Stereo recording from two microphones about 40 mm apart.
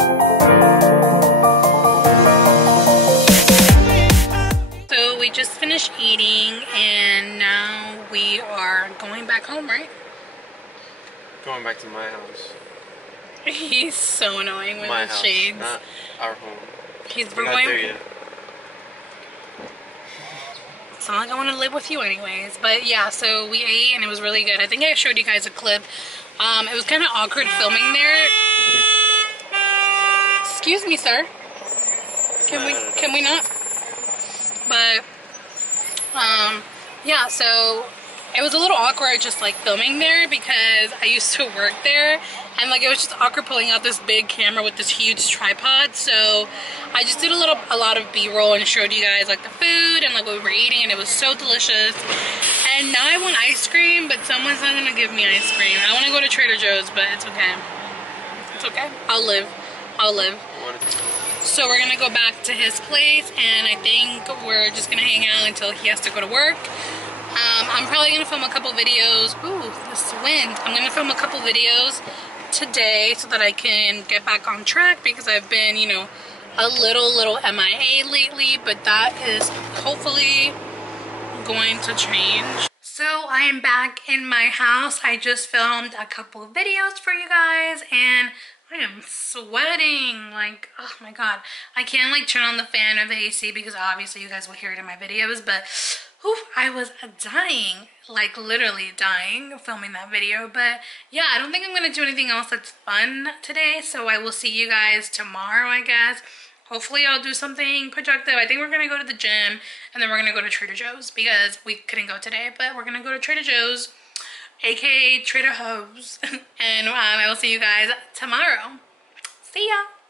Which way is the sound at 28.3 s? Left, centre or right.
Right.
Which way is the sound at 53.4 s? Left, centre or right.
Centre.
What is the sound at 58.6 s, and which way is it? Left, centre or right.
Speech, centre.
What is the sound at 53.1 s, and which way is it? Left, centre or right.
Speech, right.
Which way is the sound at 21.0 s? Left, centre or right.
Centre.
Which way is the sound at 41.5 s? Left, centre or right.
Centre.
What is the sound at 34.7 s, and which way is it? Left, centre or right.
Speech, centre.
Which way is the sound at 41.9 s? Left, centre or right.
Centre.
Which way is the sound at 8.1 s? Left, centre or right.
Centre.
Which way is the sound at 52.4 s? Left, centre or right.
Right.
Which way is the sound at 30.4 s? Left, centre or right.
Centre.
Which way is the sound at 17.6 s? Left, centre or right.
Centre.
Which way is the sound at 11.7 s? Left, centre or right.
Left.